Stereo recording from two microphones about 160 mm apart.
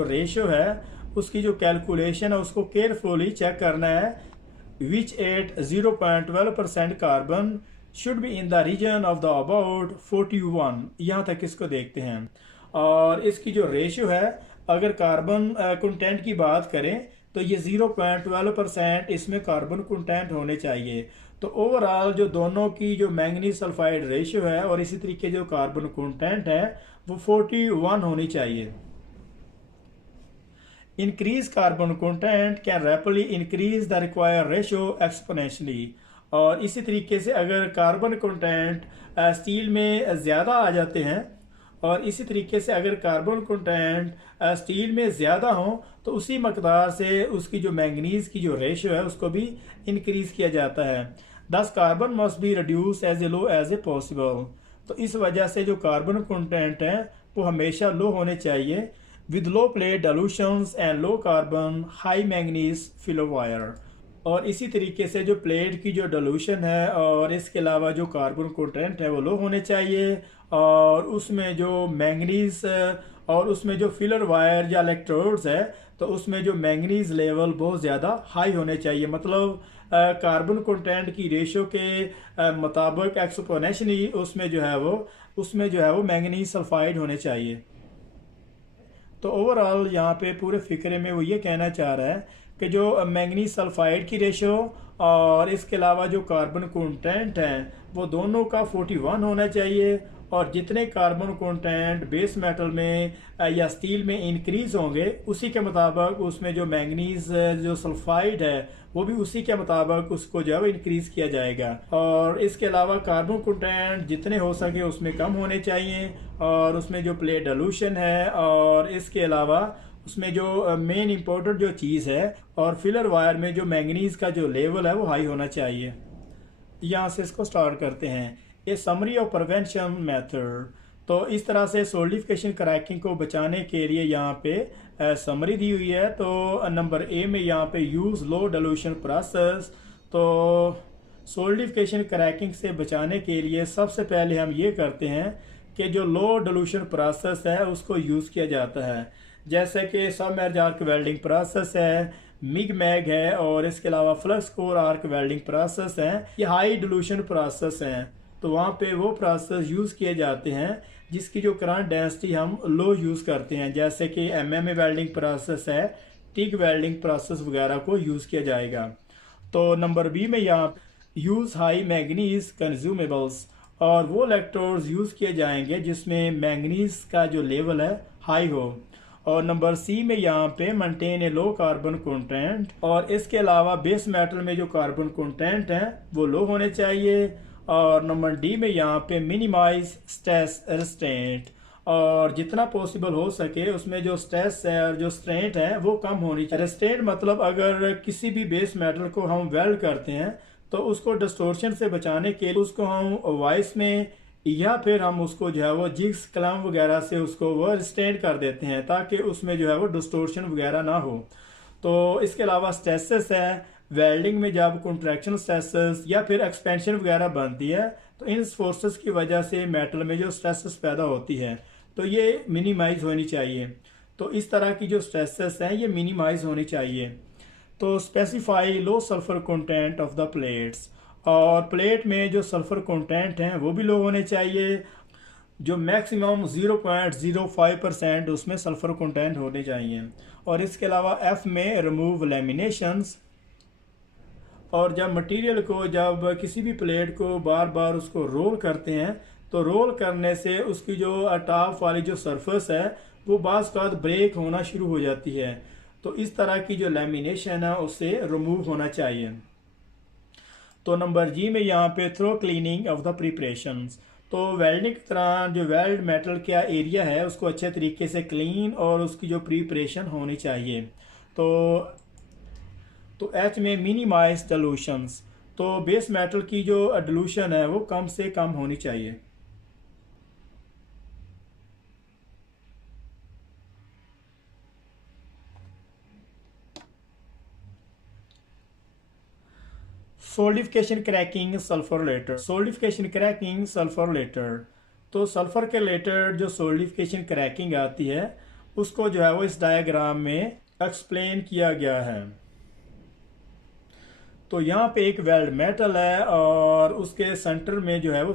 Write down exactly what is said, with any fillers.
Ratio है उसकी जो कैलकुलेशन है उसको केयरफुली चेक करना है। विच eight zero point twelve percent carbon should be in the reason of the about forty one. यहाँ तक इसको देखते हैं और इसकी जो रेशियो है अगर कार्बन कंटेंट की बात करें तो ये जीरो पॉइंट ट्वेल्व परसेंट इसमें कार्बन कंटेंट होने चाहिए। तो ओवरऑल जो दोनों की जो मैंगनीज सल्फाइड रेशियो है और इसी तरीके जो कार्बन कंटेंट है वो फोर्टी वन होनी चाहिए। Increase carbon content can rapidly increase the required ratio exponentially. और इसी तरीके से अगर कार्बन कंटेंट स्टील में ज़्यादा आ जाते हैं और इसी तरीके से अगर कार्बन कंटेंट स्टील में ज़्यादा हो तो उसी मकदार से उसकी जो मैंगनीज की जो रेशियो है उसको भी इंक्रीज किया जाता है। दस carbon must be reduce as a low as a possible. तो इस वजह से जो कार्बन कंटेंट है वो हमेशा लो होने चाहिए। With low plate dilutions and low carbon high manganese फिलो wire. और इसी तरीके से जो प्लेट की जो डाइल्यूशन है और इसके अलावा जो कार्बन कंटेंट है वो लो होने चाहिए और उसमें जो मैंगनीज और उसमें जो फिलर वायर या इलेक्ट्रोड्स है तो उसमें जो मैंगनीज लेवल बहुत ज़्यादा हाई होने चाहिए। मतलब कार्बन कंटेंट की रेशियो के मुताबिक एक्सपोनेंशियली उसमें जो है वो उसमें जो है वो मैंगनीज सल्फाइड होने चाहिए। तो ओवरऑल यहाँ पे पूरे फिक्रे में वो ये कहना चाह रहा है कि जो मैंगनीज सल्फाइड की रेशियो और इसके अलावा जो कार्बन कंटेंट है वो दोनों का फोर्टी वन होना चाहिए और जितने कार्बन कंटेंट बेस मेटल में या स्टील में इंक्रीज होंगे उसी के मुताबिक उसमें जो मैंगनीज जो सल्फाइड है वो भी उसी के मुताबिक उसको जो है इंक्रीज किया जाएगा। और इसके अलावा कार्बन कंटेंट जितने हो सके उसमें कम होने चाहिए और उसमें जो प्लेट डाइल्यूशन है और इसके अलावा उसमें जो मेन इम्पोर्टेंट जो चीज़ है और फिलर वायर में जो मैंगनीज का जो लेवल है वो हाई होना चाहिए। यहाँ से इसको स्टार्ट करते हैं। ए समरी ऑफ प्रिवेंशन मेथड। तो इस तरह से सोल्डिफिकेशन क्रैकिंग को बचाने के लिए यहाँ पे समरी दी हुई है। तो नंबर ए में यहाँ पे यूज़ लो डाइल्यूशन प्रोसेस। तो सोल्डिफिकेशन क्रैकिंग से बचाने के लिए सबसे पहले हम ये करते हैं कि जो लो डाइल्यूशन प्रोसेस है उसको यूज़ किया जाता है। जैसे कि सब मेजर आर्क वेल्डिंग प्रोसेस है, मिग मैग है और इसके अलावा flux core arc welding process है। ये हाई डाइल्यूशन प्रोसेस हैं तो वहाँ पे वो प्रोसेस यूज़ किए जाते हैं जिसकी जो करंट डेंसिटी हम लो यूज़ करते हैं। जैसे कि M M A welding process है, टिग वेल्डिंग प्रोसेस वगैरह को यूज़ किया जाएगा। तो नंबर बी में यहाँ यूज़ हाई मैंगनीज कंज्यूमेबल्स, और वो इलेक्ट्रोड्स यूज़ किए जाएंगे जिसमें मैंगनीज का जो लेवल है हाई हो। और नंबर सी में यहाँ पे मेंटेन ए लो कार्बन कंटेंट, और इसके अलावा बेस मेटल में जो कार्बन कंटेंट है वो लो होने चाहिए। और नंबर डी में यहाँ पे मिनिमाइज स्ट्रेस रेस्ट्रेंट, और जितना पॉसिबल हो सके उसमें जो स्ट्रेस है और जो स्ट्रेंट है वो कम होनी चाहिए। रेस्ट्रेंट मतलब अगर किसी भी बेस मेटल को हम वेल्ड करते हैं तो उसको डिस्टोर्शन से बचाने के लिए उसको हम वाइस में या फिर हम उसको जो है वो जिग्स क्लम वगैरह से उसको वो रिस्ट्रेंट कर देते हैं ताकि उसमें जो है वो डिस्टोर्शन वगैरह ना हो। तो इसके अलावा स्ट्रेसेस है, वेल्डिंग में जब कॉन्ट्रैक्शन स्ट्रेसेस या फिर एक्सपेंशन वगैरह बनती है तो इन फोर्सेस की वजह से मेटल में जो स्ट्रेसेस पैदा होती है तो ये मिनिमाइज होनी चाहिए। तो इस तरह की जो स्ट्रेसेस हैं ये मिनिमाइज होनी चाहिए। तो specify low sulphur content of the plates, और प्लेट में जो सल्फर कंटेंट हैं वो भी लो होने चाहिए। जो maximum zero point zero five percent उसमें सल्फर कंटेंट होने चाहिए। और इसके अलावा एफ में रिमूव लैमिनेशंस, और जब मटेरियल को जब किसी भी प्लेट को बार बार उसको रोल करते हैं तो रोल करने से उसकी जो टॉप वाली जो सरफेस है वो बाज़ का ब्रेक होना शुरू हो जाती है। तो इस तरह की जो लैमिनेशन है उससे रिमूव होना चाहिए। तो नंबर जी में यहाँ पे throw cleaning of the preparations, तो वेल्डिंग की तरह जो वेल्ड मेटल का एरिया है उसको अच्छे तरीके से क्लीन और उसकी जो प्रिपरेशन होनी चाहिए। तो तो एच में मिनिमाइज डिल्यूशंस, तो बेस मेटल की जो डिल्यूशन है वो कम से कम होनी चाहिए। Solidification cracking sulphur letter, solidification cracking sulphur letter, तो सल्फर के लेटर जो सोल्डिफिकेशन क्रैकिंग आती है उसको जो है वो इस डायग्राम में एक्सप्लेन किया गया है। तो यहाँ पे एक वेल्ड मेटल है और उसके सेंटर में जो है वो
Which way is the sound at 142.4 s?
35° left (ahead or behind).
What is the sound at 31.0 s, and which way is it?
Speech, 40° left (ahead or behind).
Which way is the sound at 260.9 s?
35° left (ahead or behind).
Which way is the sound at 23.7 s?
35° left (ahead or behind).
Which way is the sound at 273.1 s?
35° left (ahead or behind).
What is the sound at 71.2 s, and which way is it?
Speech, 35° left (ahead or behind).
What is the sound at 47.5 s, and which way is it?
Speech, 35° left (ahead or behind).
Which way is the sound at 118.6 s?
35° left (ahead or behind).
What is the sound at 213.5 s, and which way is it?
Speech, 35° left (ahead or behind).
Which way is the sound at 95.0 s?
40° left (ahead or behind).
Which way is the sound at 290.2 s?
40° left (ahead or behind).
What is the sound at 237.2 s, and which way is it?
A man's voice, 35° left (ahead or behind).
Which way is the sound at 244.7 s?
35° left (ahead or behind).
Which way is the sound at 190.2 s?
35° left (ahead or behind).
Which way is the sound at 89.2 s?
40° left (ahead or behind).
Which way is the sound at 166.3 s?
35° left (ahead or behind).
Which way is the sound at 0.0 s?
35° left (ahead or behind).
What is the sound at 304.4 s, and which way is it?
Speech, 35° left (ahead or behind).